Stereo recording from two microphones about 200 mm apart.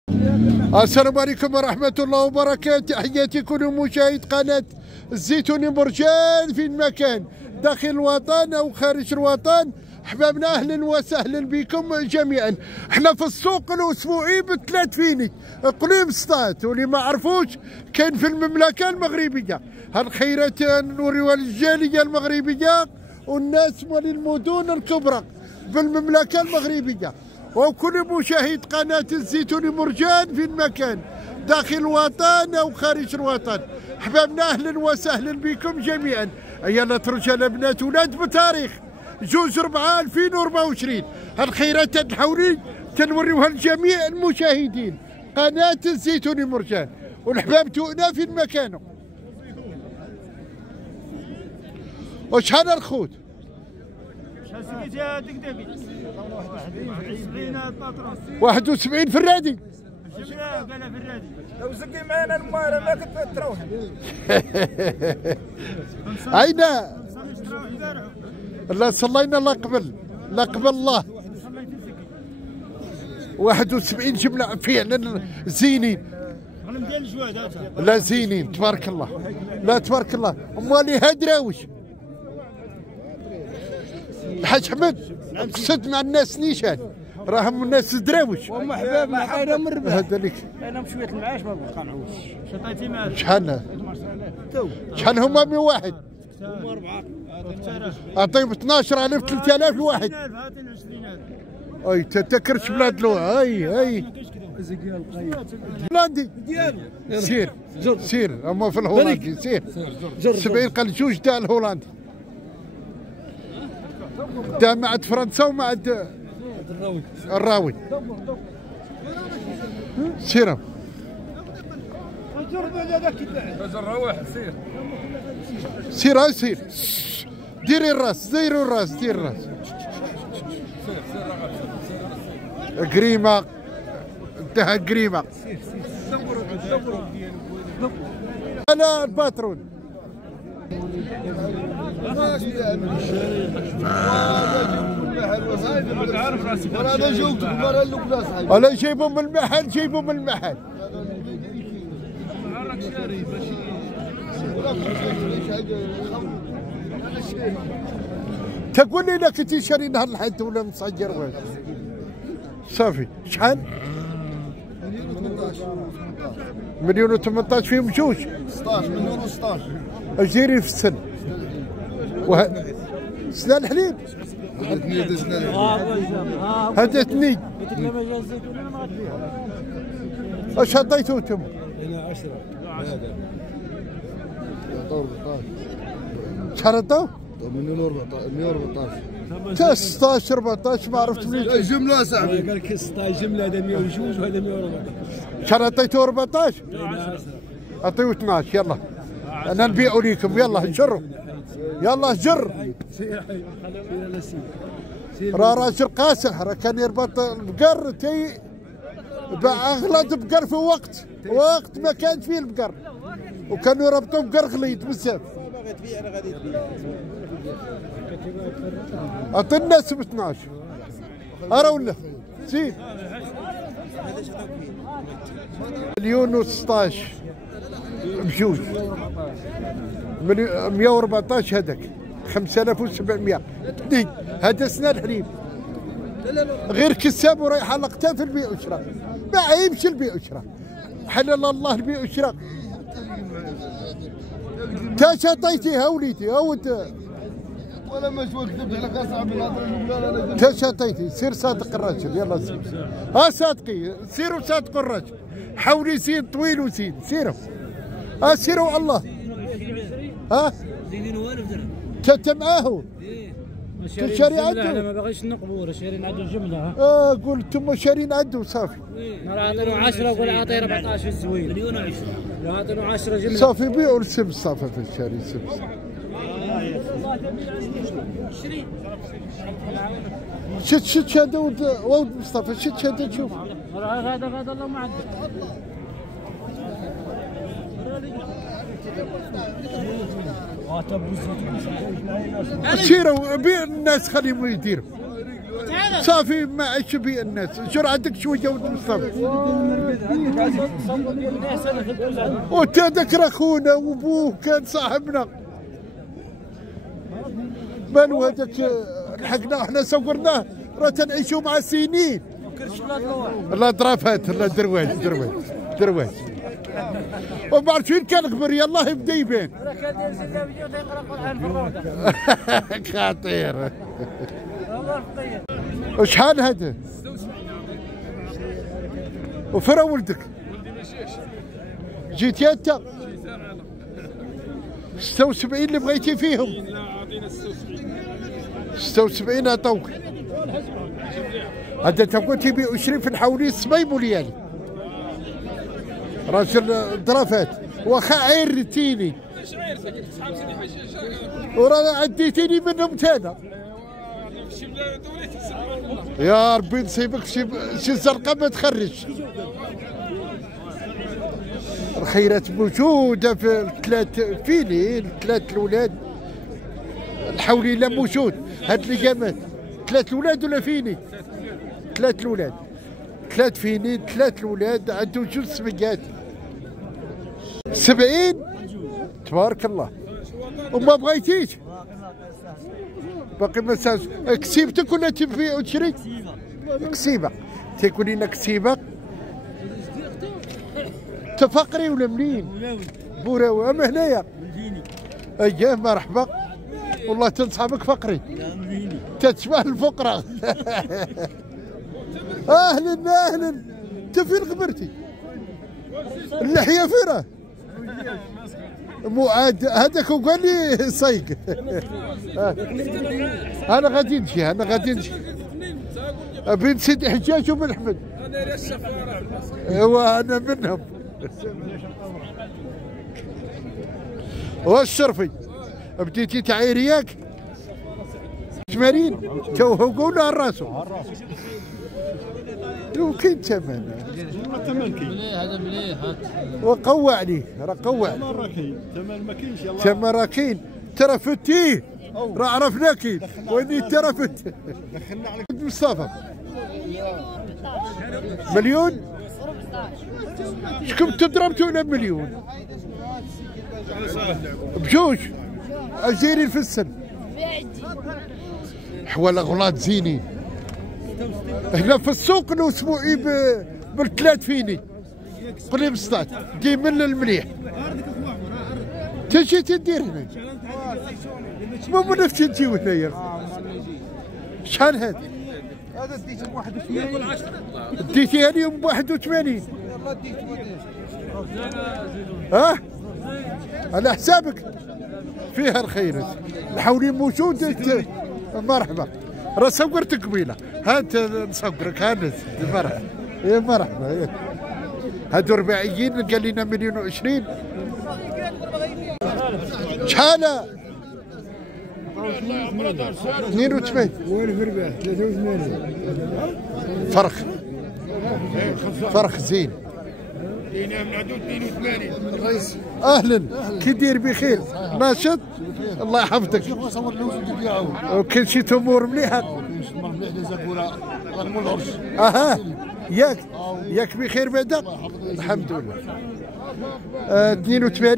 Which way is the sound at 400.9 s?
15° left (ahead or behind).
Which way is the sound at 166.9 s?
5° left (ahead or behind).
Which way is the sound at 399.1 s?
5° right (ahead or behind).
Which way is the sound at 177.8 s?
30° left (ahead or behind).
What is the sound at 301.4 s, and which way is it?
Speech, 25° left (ahead or behind).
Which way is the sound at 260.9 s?
55° left (ahead or behind).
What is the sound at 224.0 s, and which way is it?
Speech, 65° left (ahead or behind).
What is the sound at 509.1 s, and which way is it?
Speech, 10° right (ahead or behind).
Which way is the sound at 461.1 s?
55° left (ahead or behind).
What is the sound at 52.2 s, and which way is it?
A man's voice, centre (ahead or behind).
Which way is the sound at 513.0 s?
25° left (ahead or behind).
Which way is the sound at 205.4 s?
15° left (ahead or behind).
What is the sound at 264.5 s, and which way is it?
Speech, 55° left (ahead or behind).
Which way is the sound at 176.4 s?
25° left (ahead or behind).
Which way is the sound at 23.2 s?
20° left (ahead or behind).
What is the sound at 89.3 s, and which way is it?
Speech, 15° right (ahead or behind).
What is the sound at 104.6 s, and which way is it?
Speech, 55° right (ahead or behind).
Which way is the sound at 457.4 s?
35° left (ahead or behind).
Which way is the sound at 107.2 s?
10° left (ahead or behind).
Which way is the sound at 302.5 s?
10° left (ahead or behind).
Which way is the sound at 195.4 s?
10° left (ahead or behind).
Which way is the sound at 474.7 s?
5° left (ahead or behind).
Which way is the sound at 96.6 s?
40° right (ahead or behind).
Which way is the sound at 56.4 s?
15° right (ahead or behind).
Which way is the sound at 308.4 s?
25° left (ahead or behind).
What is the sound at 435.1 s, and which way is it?
Speech, 20° right (ahead or behind).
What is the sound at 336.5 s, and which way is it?
A man's voice, 30° right (ahead or behind).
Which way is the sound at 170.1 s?
15° left (ahead or behind).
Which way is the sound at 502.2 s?
45° left (ahead or behind).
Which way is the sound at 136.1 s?
65° left (ahead or behind).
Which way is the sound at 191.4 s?
55° left (ahead or behind).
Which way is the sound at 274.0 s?
15° left (ahead or behind).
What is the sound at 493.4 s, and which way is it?
A man's voice, 15° left (ahead or behind).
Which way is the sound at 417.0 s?
10° right (ahead or behind).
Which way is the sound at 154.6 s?
35° left (ahead or behind).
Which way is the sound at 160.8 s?
15° left (ahead or behind).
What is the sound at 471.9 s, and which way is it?
Speech, 10° left (ahead or behind).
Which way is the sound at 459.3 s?
Centre (ahead or behind).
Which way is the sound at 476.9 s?
60° left (ahead or behind).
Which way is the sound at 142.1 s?
60° left (ahead or behind).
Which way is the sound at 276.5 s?
40° left (ahead or behind).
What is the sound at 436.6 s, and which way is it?
A man's voice, 10° left (ahead or behind).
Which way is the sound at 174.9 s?
60° left (ahead or behind).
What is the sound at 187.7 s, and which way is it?
A man's voice, 55° left (ahead or behind).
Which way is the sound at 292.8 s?
10° left (ahead or behind).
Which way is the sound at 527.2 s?
10° left (ahead or behind).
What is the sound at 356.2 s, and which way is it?
Speech, 5° left (ahead or behind).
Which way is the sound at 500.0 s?
Centre (ahead or behind).